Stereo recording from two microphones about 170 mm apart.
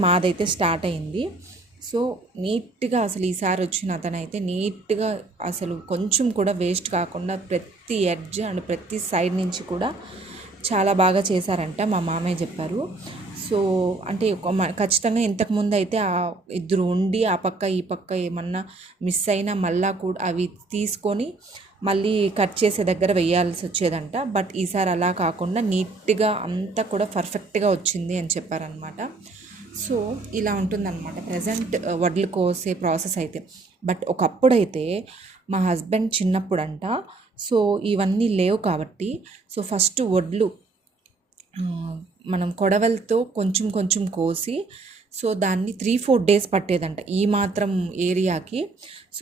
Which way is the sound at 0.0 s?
35° right (ahead or behind).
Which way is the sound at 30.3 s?
55° right (ahead or behind).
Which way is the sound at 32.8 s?
45° right (ahead or behind).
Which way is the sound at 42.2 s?
35° right (ahead or behind).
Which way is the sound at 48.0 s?
45° right (ahead or behind).